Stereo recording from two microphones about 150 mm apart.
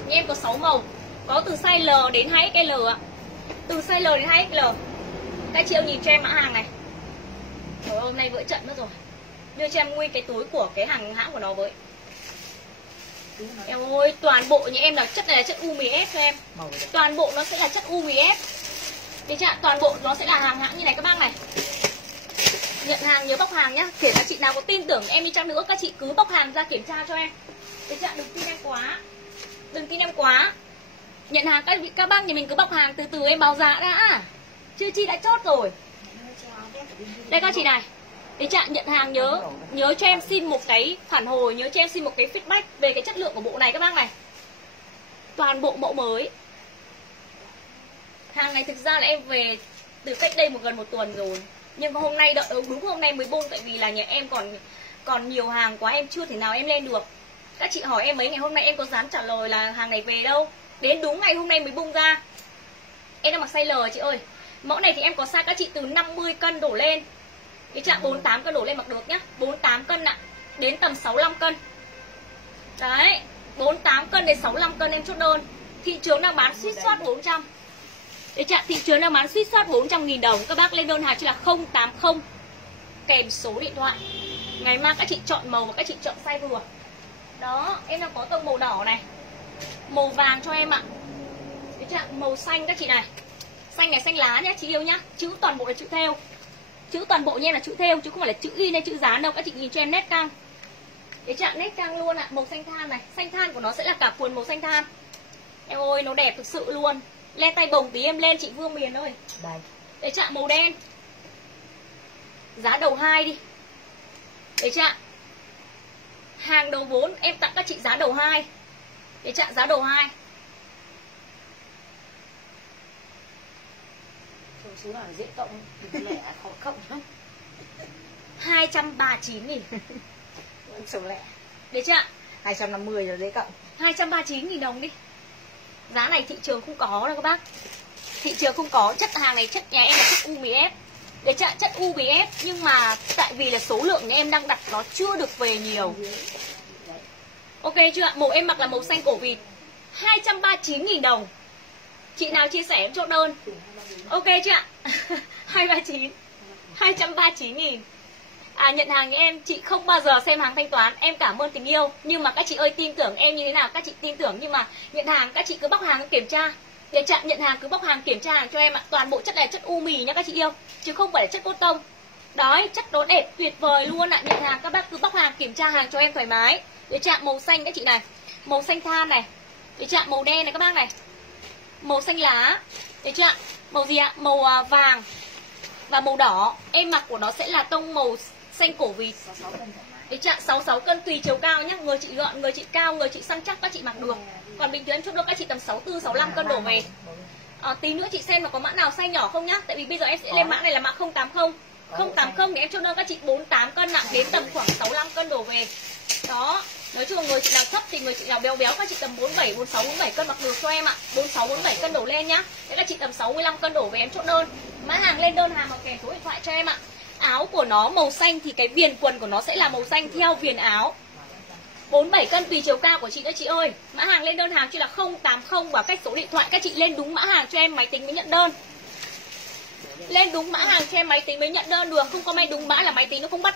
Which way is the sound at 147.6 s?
30° left (ahead or behind).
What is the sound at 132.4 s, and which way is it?
A woman's voice, 20° left (ahead or behind).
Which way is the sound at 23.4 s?
25° left (ahead or behind).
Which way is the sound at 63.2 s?
25° left (ahead or behind).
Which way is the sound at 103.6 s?
30° left (ahead or behind).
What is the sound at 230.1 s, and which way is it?
A woman's voice, 25° left (ahead or behind).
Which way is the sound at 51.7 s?
25° left (ahead or behind).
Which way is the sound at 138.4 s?
25° left (ahead or behind).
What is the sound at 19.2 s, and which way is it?
A woman's voice, 25° left (ahead or behind).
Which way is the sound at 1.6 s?
30° left (ahead or behind).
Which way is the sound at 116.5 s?
25° left (ahead or behind).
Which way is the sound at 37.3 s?
35° left (ahead or behind).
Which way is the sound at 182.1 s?
30° left (ahead or behind).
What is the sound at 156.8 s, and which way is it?
A woman's voice, 25° left (ahead or behind).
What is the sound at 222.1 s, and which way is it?
A woman's voice, 30° left (ahead or behind).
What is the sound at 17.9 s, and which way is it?
A woman's voice, 30° left (ahead or behind).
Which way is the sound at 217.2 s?
25° left (ahead or behind).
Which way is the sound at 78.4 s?
40° left (ahead or behind).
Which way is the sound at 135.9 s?
25° left (ahead or behind).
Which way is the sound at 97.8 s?
40° left (ahead or behind).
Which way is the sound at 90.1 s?
30° left (ahead or behind).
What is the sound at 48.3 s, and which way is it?
A woman's voice, 25° left (ahead or behind).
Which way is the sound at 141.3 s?
20° left (ahead or behind).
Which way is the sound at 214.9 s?
20° left (ahead or behind).